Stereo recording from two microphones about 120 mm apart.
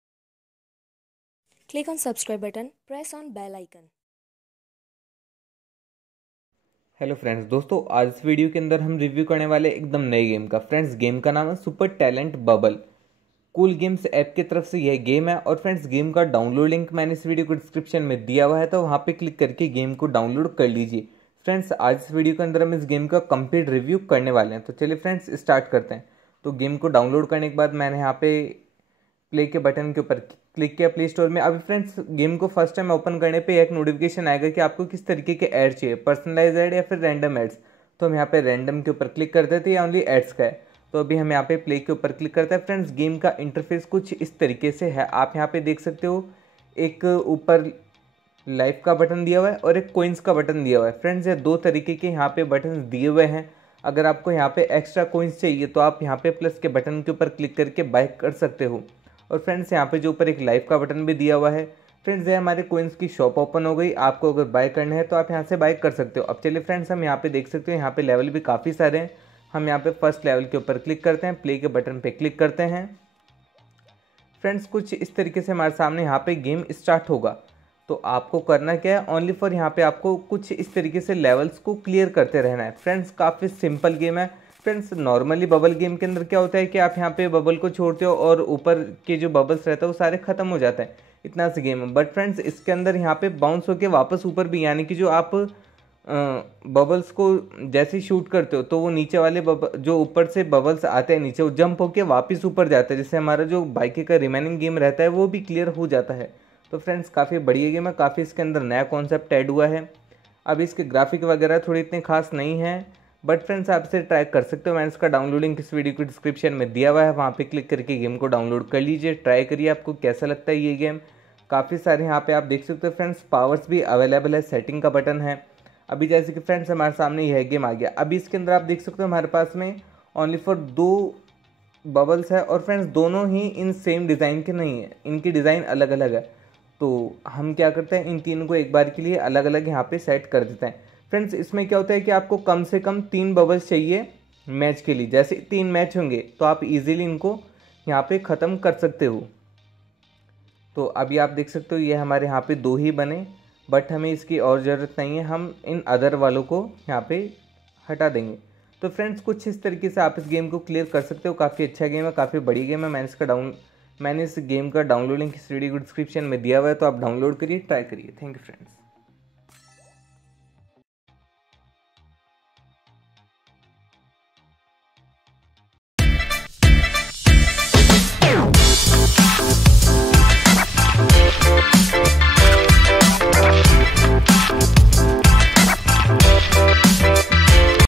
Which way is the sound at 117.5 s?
20° right (ahead or behind).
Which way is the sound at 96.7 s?
25° right (ahead or behind).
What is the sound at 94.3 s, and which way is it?
Speech, 20° right (ahead or behind).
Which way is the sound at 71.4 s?
20° right (ahead or behind).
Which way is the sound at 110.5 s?
35° right (ahead or behind).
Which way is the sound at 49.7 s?
15° right (ahead or behind).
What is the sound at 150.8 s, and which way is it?
Speech, 25° right (ahead or behind).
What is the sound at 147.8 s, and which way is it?
Speech, 30° right (ahead or behind).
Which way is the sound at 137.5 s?
35° right (ahead or behind).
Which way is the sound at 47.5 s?
30° right (ahead or behind).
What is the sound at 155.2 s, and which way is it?
Speech, centre (ahead or behind).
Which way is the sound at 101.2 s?
15° right (ahead or behind).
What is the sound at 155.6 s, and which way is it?
Speech, 25° right (ahead or behind).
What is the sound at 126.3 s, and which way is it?
Speech, 25° right (ahead or behind).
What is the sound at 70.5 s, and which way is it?
Speech, centre (ahead or behind).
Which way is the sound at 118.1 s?
5° right (ahead or behind).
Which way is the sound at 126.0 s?
50° right (ahead or behind).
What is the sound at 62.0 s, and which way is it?
Speech, 40° right (ahead or behind).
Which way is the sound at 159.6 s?
25° right (ahead or behind).